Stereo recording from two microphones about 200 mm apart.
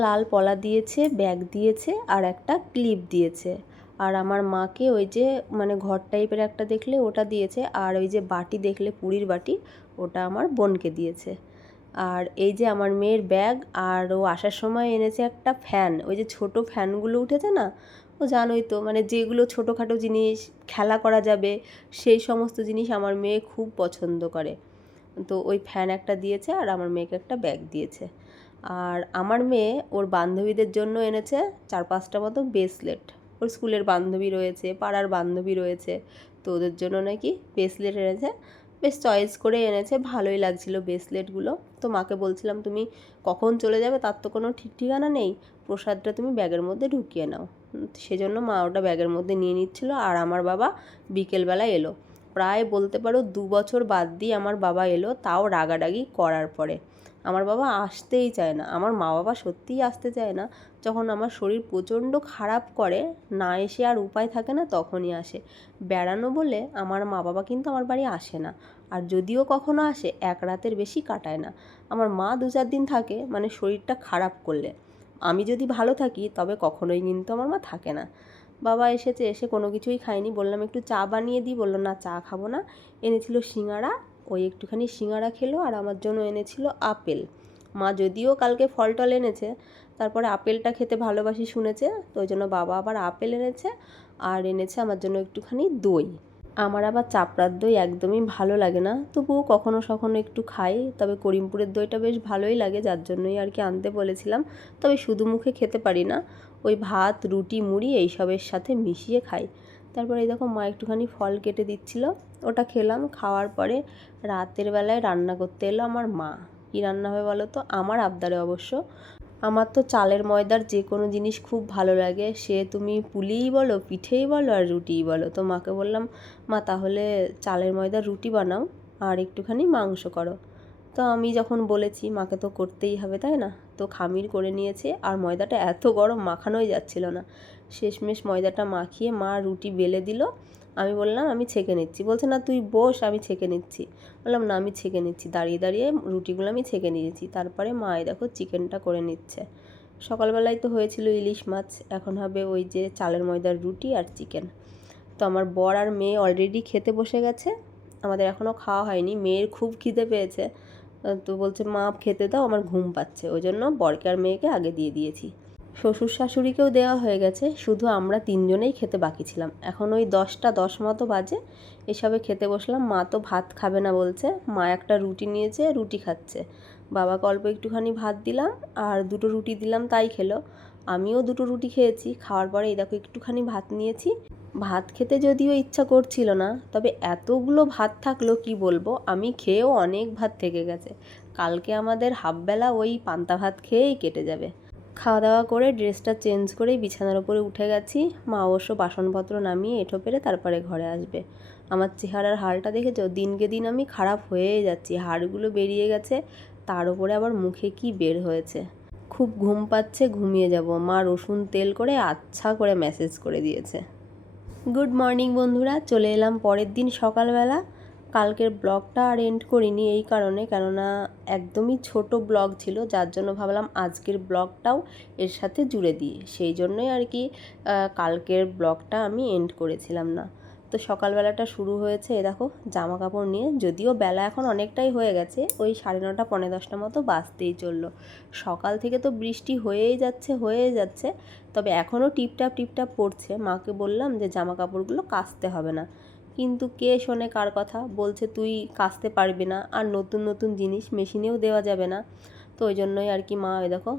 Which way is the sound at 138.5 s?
5° left (ahead or behind).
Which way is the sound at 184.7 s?
5° left (ahead or behind).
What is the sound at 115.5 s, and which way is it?
A woman's voice, 5° left (ahead or behind).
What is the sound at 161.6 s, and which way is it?
Speech, 10° left (ahead or behind).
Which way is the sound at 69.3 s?
Centre (ahead or behind).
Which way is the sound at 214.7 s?
5° left (ahead or behind).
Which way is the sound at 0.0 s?
5° left (ahead or behind).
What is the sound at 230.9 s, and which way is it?
A woman's voice, 10° left (ahead or behind).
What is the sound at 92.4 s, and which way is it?
A woman's voice, centre (ahead or behind).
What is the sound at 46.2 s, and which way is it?
Speech, centre (ahead or behind).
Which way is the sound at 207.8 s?
5° left (ahead or behind).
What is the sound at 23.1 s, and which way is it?
A woman's voice, centre (ahead or behind).